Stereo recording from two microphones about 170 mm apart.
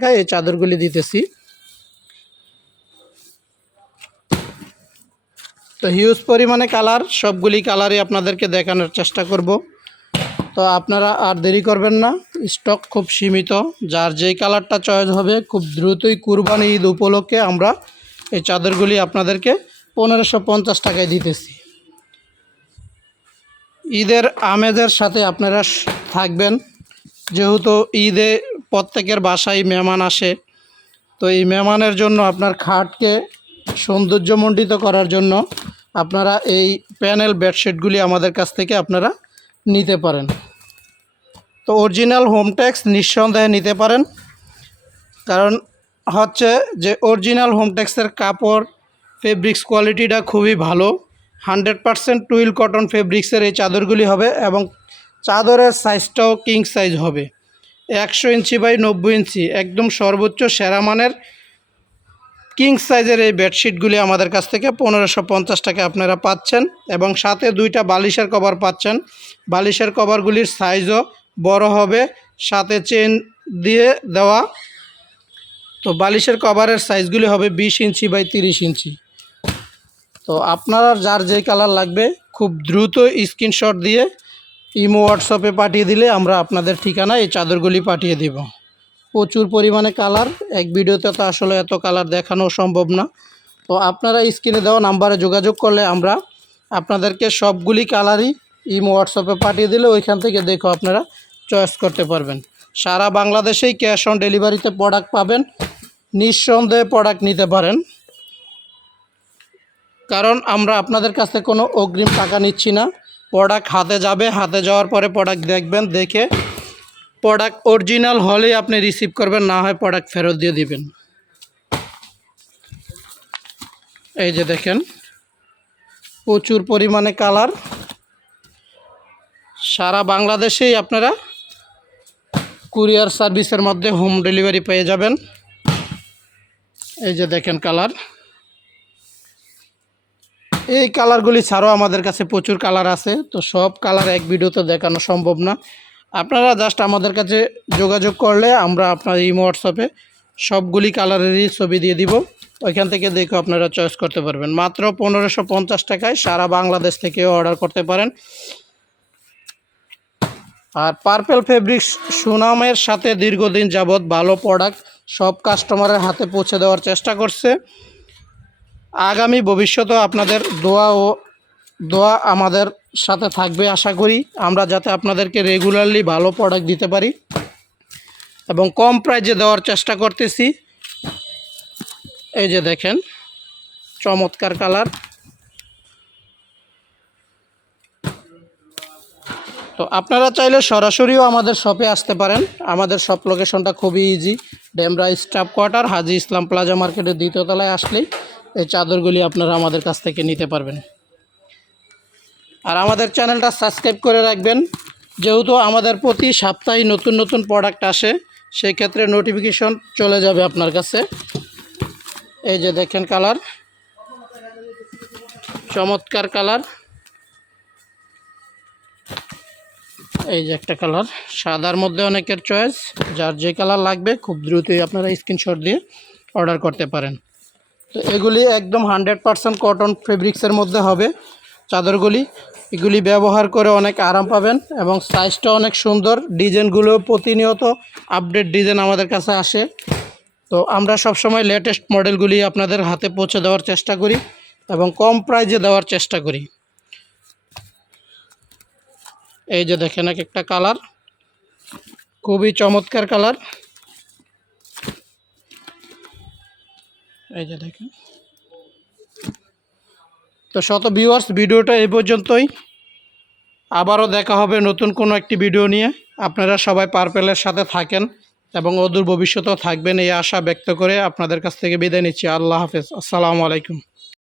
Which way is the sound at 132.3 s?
35° left (ahead or behind).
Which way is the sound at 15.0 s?
25° left (ahead or behind).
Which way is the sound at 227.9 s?
25° left (ahead or behind).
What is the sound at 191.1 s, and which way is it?
Speech, 25° left (ahead or behind).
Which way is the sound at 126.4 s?
30° left (ahead or behind).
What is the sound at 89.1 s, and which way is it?
Speech, 25° left (ahead or behind).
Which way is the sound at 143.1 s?
25° left (ahead or behind).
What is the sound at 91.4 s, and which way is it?
Speech, 15° left (ahead or behind).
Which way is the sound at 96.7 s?
Centre (ahead or behind).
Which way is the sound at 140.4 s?
20° left (ahead or behind).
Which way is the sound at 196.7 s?
20° left (ahead or behind).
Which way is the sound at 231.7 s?
Centre (ahead or behind).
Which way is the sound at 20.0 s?
35° left (ahead or behind).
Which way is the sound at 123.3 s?
25° left (ahead or behind).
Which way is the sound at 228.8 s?
35° left (ahead or behind).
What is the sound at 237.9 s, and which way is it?
Speech, 5° left (ahead or behind).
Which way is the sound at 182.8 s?
5° left (ahead or behind).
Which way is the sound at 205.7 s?
25° left (ahead or behind).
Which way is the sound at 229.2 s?
15° left (ahead or behind).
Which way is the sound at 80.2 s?
20° left (ahead or behind).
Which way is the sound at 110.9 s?
25° left (ahead or behind).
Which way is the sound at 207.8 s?
5° left (ahead or behind).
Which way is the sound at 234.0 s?
20° left (ahead or behind).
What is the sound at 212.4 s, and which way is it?
Speech, 25° left (ahead or behind).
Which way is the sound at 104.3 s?
25° left (ahead or behind).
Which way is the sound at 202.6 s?
10° left (ahead or behind).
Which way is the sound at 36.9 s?
5° left (ahead or behind).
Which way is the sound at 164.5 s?
25° left (ahead or behind).